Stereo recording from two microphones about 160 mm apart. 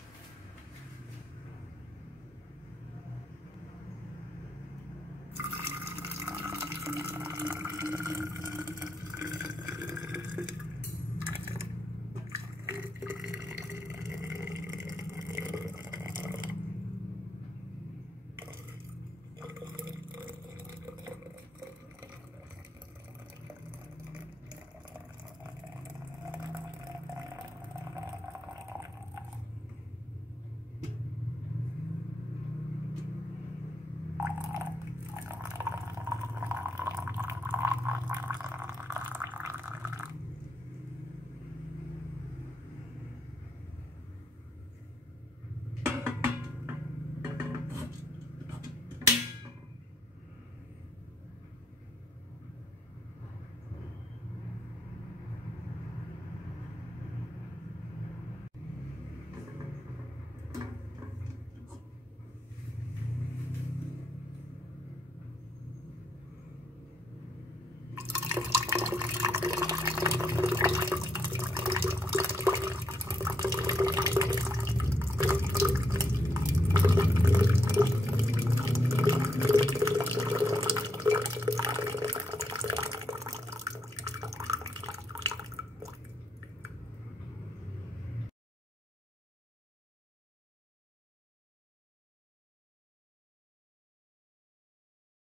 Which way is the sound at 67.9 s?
15° right (ahead or behind).